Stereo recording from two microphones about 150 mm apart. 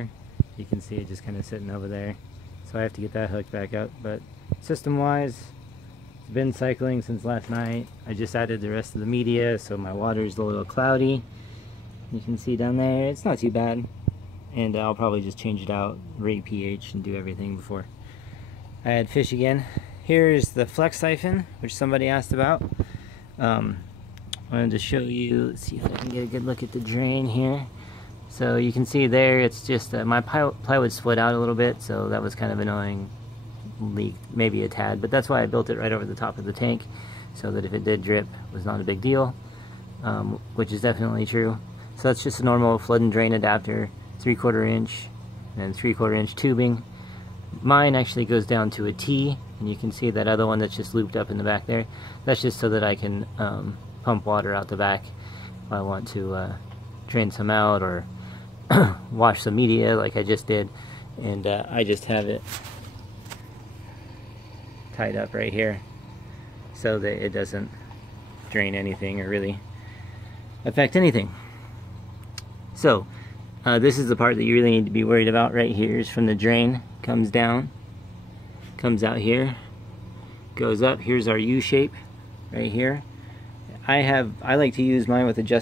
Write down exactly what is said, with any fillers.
You can see it just kind of sitting over there. So I have to get that hooked back up. But system wise, it's been cycling since last night. I just added the rest of the media, so my water is a little cloudy. You can see down there, it's not too bad. And I'll probably just change it out, rate pH, and do everything before I add fish again. Here's the flex siphon, which somebody asked about. Um, I wanted to show you, let's see if I can get a good look at the drain here. So you can see there, it's just, uh, my plywood split out a little bit, so that was kind of annoying, leak, maybe a tad, but that's why I built it right over the top of the tank, so that if it did drip, it was not a big deal, um, which is definitely true. So that's just a normal flood and drain adapter, three quarter inch, and three quarter inch tubing. Mine actually goes down to a T, and you can see that other one that's just looped up in the back there. That's just so that I can um, pump water out the back if I want to uh, drain some out or wash some media like I just did. And uh, I just have it tied up right here so that it doesn't drain anything or really affect anything. So uh, this is the part that you really need to be worried about right here, is from the drain, comes down, comes out here, goes up. Here's our U shape right here. I have I like to use mine with adjustable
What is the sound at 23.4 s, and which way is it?
Speech, 65° left (ahead or behind).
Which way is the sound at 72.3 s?
20° left (ahead or behind).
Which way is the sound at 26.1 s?
20° left (ahead or behind).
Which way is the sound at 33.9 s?
20° left (ahead or behind).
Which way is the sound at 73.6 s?
25° left (ahead or behind).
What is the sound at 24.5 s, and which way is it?
Speech, 55° left (ahead or behind).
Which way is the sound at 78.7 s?
25° left (ahead or behind).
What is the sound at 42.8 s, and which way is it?
Speech, 25° left (ahead or behind).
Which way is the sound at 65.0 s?
15° right (ahead or behind).